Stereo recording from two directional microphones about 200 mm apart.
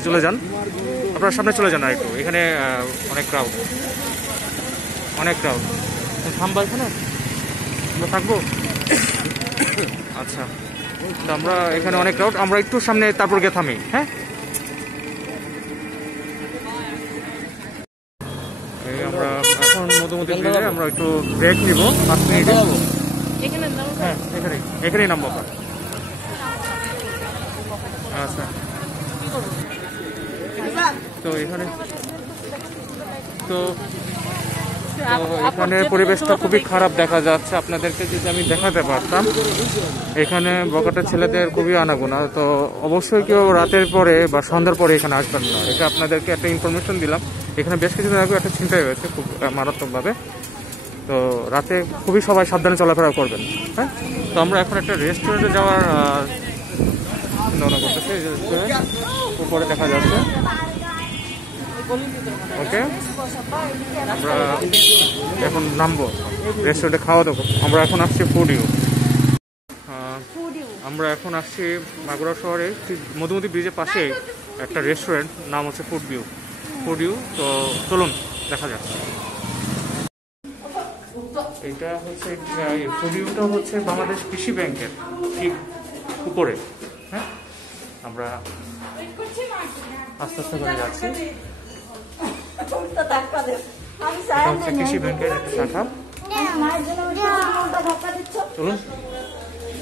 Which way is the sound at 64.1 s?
5° left (ahead or behind).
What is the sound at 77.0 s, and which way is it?
Speech, centre (ahead or behind).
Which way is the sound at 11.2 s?
5° left (ahead or behind).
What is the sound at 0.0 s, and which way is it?
Speech, 15° left (ahead or behind).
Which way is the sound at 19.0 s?
5° left (ahead or behind).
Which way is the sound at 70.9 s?
5° right (ahead or behind).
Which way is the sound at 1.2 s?
Centre (ahead or behind).